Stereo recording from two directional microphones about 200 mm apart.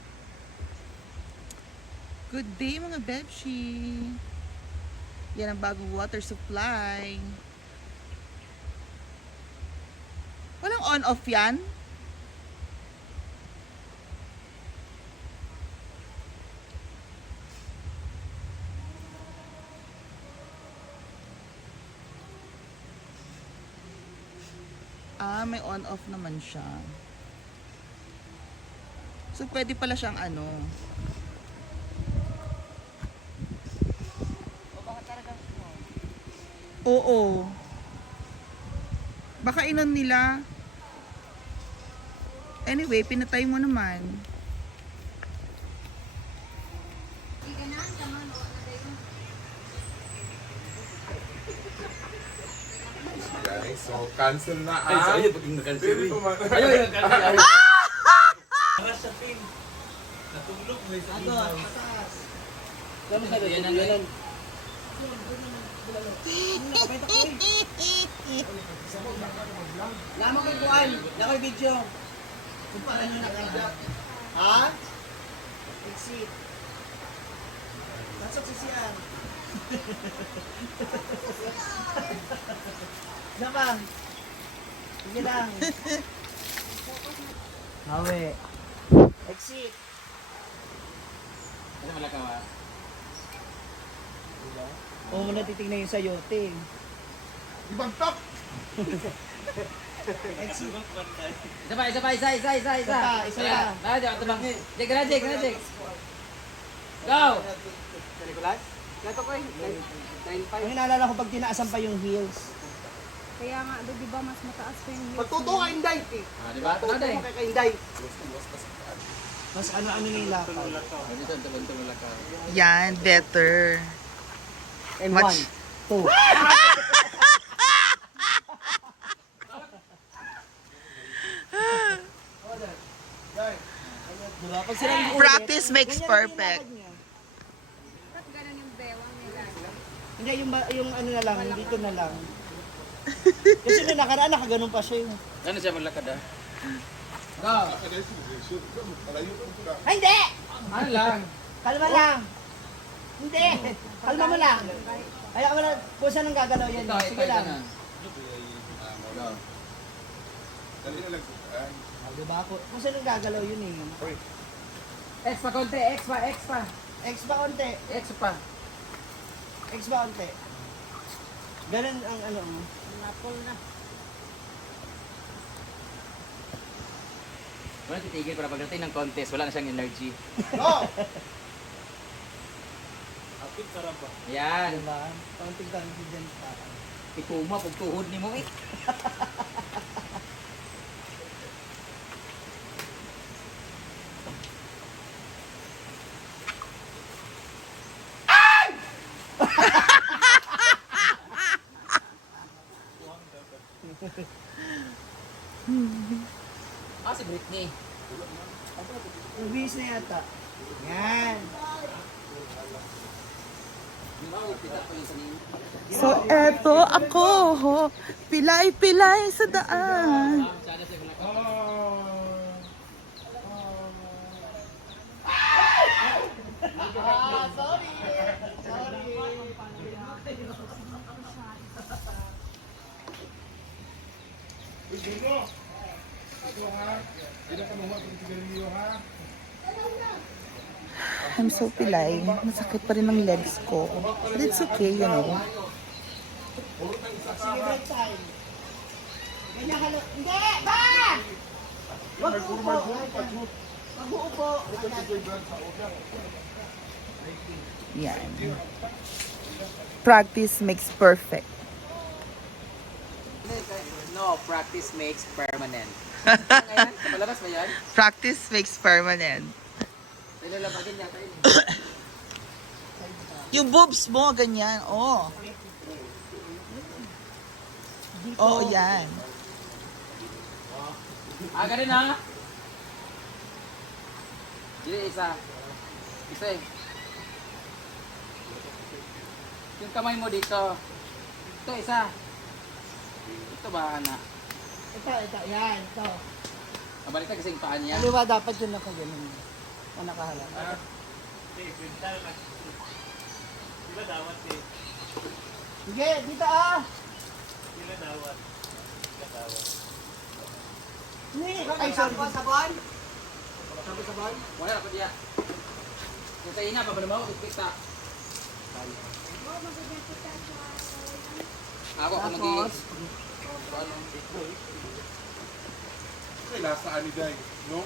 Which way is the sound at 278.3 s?
35° right (ahead or behind).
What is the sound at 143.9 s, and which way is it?
Speech, 35° right (ahead or behind).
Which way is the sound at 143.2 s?
20° right (ahead or behind).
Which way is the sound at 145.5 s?
Centre (ahead or behind).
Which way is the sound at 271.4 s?
30° right (ahead or behind).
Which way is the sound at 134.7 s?
Centre (ahead or behind).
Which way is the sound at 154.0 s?
45° right (ahead or behind).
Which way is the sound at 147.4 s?
Centre (ahead or behind).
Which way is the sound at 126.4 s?
5° right (ahead or behind).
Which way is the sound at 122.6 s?
5° right (ahead or behind).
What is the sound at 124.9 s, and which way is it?
Speech, 5° right (ahead or behind).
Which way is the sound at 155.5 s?
40° right (ahead or behind).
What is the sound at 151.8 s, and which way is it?
A woman's voice, 45° right (ahead or behind).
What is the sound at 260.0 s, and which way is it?
A woman's voice, 10° right (ahead or behind).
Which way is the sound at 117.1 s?
Centre (ahead or behind).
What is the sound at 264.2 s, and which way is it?
Speech, 15° left (ahead or behind).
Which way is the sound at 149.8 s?
45° right (ahead or behind).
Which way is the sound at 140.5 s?
40° right (ahead or behind).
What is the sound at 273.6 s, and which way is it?
A man's voice, 30° right (ahead or behind).